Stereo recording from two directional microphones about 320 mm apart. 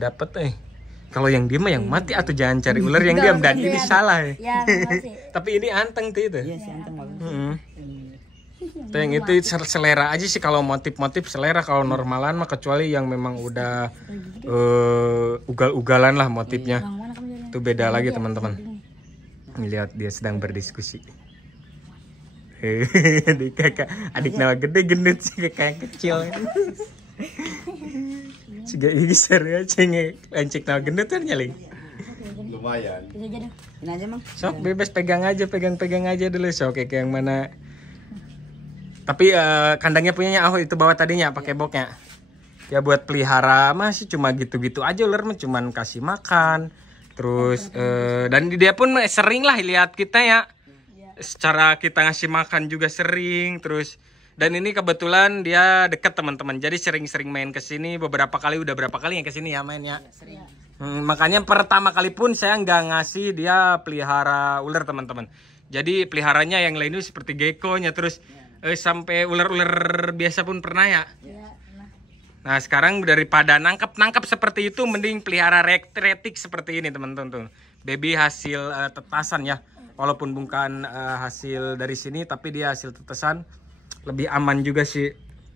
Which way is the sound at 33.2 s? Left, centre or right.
Centre.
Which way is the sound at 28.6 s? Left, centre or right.
Centre.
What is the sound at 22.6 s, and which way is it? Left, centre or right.
Speech, centre.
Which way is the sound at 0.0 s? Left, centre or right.
Centre.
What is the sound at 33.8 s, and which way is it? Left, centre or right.
Speech, centre.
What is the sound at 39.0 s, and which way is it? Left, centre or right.
Speech, centre.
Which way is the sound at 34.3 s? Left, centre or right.
Centre.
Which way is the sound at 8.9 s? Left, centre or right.
Centre.